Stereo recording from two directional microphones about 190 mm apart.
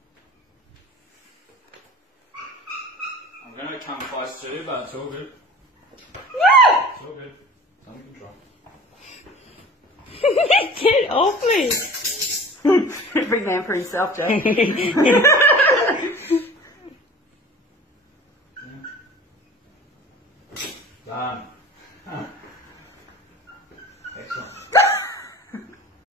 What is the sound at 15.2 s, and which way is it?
Chuckle, 10° left (ahead or behind).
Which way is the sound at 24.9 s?
15° left (ahead or behind).